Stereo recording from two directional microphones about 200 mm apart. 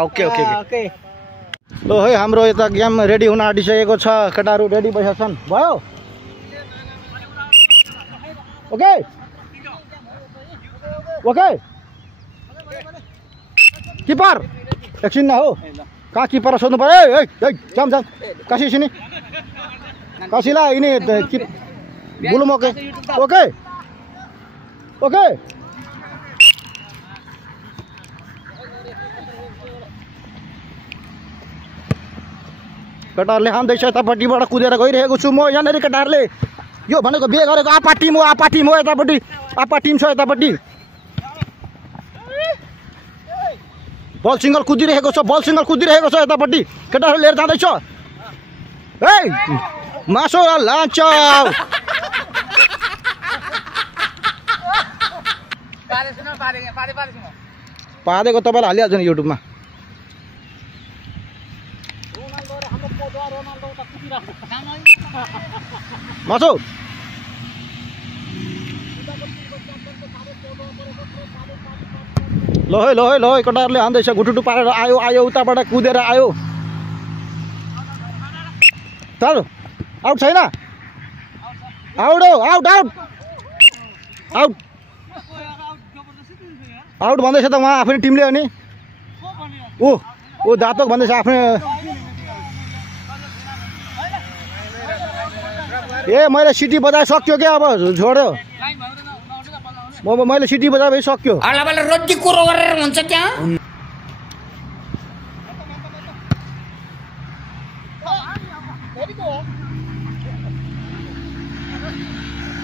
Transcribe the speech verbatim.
okay okay okay ल है हाम्रो यता गेम रेडी हुन आँटिसकेको छ केटाहरु रेडी भएका छन् भयो ओके ओके किपर एकछिन न हो कहाँ किपर सोध्नु पर्यो ए ए जाम जाम काशी सिनी काशीला यिनी बुलुम ओके ओके ओके केटाहरुले हान्दैछ यतापट्टिबाट कुदेर गइरहेको छु म यहाँनेरि केटाहरुले यो भनेको बिहे गरेको आपा टिम हो आपा टिम हो यतापट्टि आपा टिम छ यतापट्टि बल सिंगल कुदिरहेको छ बल सिंगल कुदिरहेको छ यतापट्टि केटाहरु लिएर जाँदैछ ए मासो लान्छ पादेको तपाईलाई हालिहाल्छु नि युट्युबमा मासो ल है ल है ल है केटाहरुले हान्दैछ गुटुटु पारेर आयो आयो उताबाट कुदेर आयो तर आउट छैन आउट हो आउट आउट आउट आउट भन्दैछ त उहाँ आफ्नै टिमले अनि ओ ओ दातक भन्दैछ आफ्नै ए मैले सिटी बजाए सक्यो के अब छोड्यो म मैले सिटी बजाए सक्यो आलाबाला रोटी कुरो गरेर हुन्छ त्यहाँ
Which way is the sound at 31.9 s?
10° right (ahead or behind).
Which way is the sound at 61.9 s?
40° left (ahead or behind).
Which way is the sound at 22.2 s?
55° right (ahead or behind).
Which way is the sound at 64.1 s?
30° left (ahead or behind).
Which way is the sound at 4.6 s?
15° right (ahead or behind).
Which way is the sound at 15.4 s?
30° right (ahead or behind).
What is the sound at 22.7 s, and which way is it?
Speech, 45° right (ahead or behind).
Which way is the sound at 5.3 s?
30° right (ahead or behind).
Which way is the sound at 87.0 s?
10° right (ahead or behind).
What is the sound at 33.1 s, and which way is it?
A man's voice, 5° right (ahead or behind).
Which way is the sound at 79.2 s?
10° right (ahead or behind).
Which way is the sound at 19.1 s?
55° right (ahead or behind).